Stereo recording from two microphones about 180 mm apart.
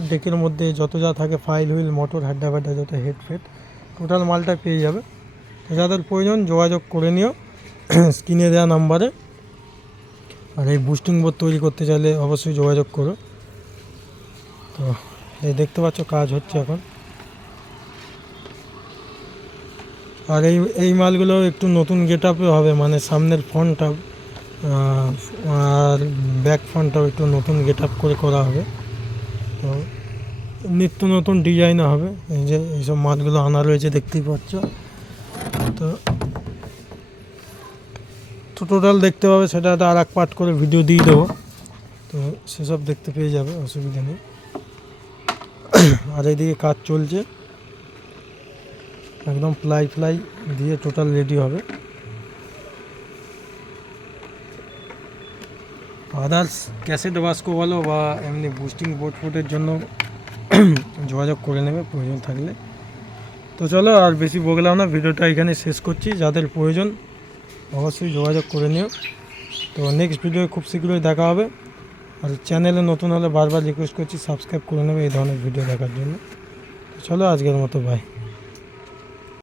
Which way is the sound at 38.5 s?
Centre (ahead or behind).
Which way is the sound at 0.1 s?
25° right (ahead or behind).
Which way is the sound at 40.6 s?
25° left (ahead or behind).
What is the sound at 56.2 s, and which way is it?
Speech, 15° right (ahead or behind).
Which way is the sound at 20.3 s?
5° right (ahead or behind).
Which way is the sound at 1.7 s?
15° right (ahead or behind).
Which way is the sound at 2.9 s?
15° right (ahead or behind).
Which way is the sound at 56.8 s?
5° right (ahead or behind).